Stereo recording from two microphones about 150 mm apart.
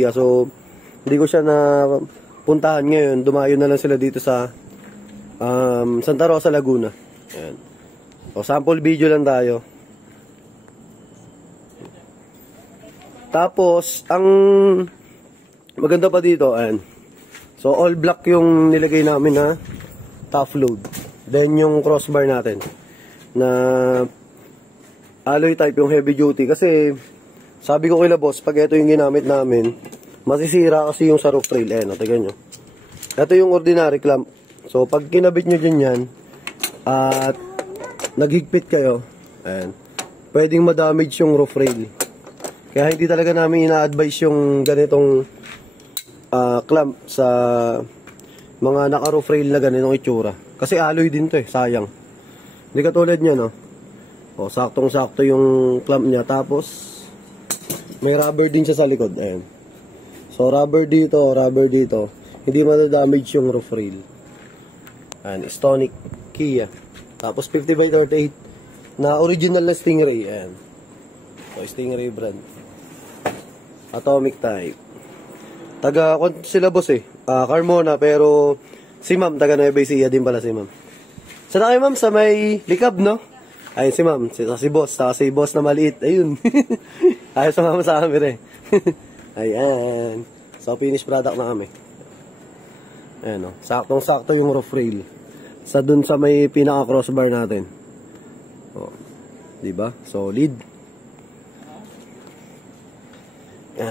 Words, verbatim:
So, hindi ko siya na puntahan ngayon. Dumayo na lang sila dito sa um, Santa Rosa, Laguna. Ayan. O, sample video lang tayo. Tapos, ang maganda pa dito, ayan. So, all black yung nilagay namin na tough load. Then, yung crossbar natin na alloy type yung heavy duty. Kasi, sabi ko kila boss, pag ito yung ginamit namin, masisira kasi yung sa roof rail. Ayan, tignan nyo. Ito yung ordinary clamp. So, pag kinabit nyo dyan yan, at naghigpit kayo, ayan, pwedeng ma-damage yung roof rail. Kaya hindi talaga namin ina-advise yung ganitong uh, clamp sa mga naka-roof rail na ganitong itsura. Kasi alloy din to eh, sayang. Hindi katulad niya, no? O, saktong-sakto yung clamp niya. Tapos, may rubber din siya sa likod. Ayan. So, rubber dito, rubber dito. Hindi ma-damage yung roof rail. Ayan, Stonic Kia. Tapos, fifty by thirty-eight na original na Stingray. Ayan. So, Stingray brand. Atomic type. Taga, sila boss eh. Uh, Carmona, pero si ma'am, taga Nueva Ecija din pala si ma'am. Sana kayo ma'am, sa may likab, no? Ayun si ma'am, si, si boss, saka si boss na maliit. Ayun. Ayos na mama sa camera eh. Ayan. So, finished product na kami. Ayan o. Saktong-sakto yung roof rail. Sa dun sa may pinaka-crossbar natin. O. Diba? Solid.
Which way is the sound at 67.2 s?
25° left (ahead or behind).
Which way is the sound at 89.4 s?
20° left (ahead or behind).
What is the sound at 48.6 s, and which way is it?
Speech, 10° left (ahead or behind).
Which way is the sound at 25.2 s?
15° left (ahead or behind).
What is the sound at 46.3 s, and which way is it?
Speech, 5° left (ahead or behind).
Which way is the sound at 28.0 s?
10° right (ahead or behind).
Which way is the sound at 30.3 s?
10° right (ahead or behind).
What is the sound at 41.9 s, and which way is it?
Keys jangling, 15° left (ahead or behind).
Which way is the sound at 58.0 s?
40° left (ahead or behind).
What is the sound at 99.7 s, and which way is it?
A man's voice, 15° left (ahead or behind).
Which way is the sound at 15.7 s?
10° left (ahead or behind).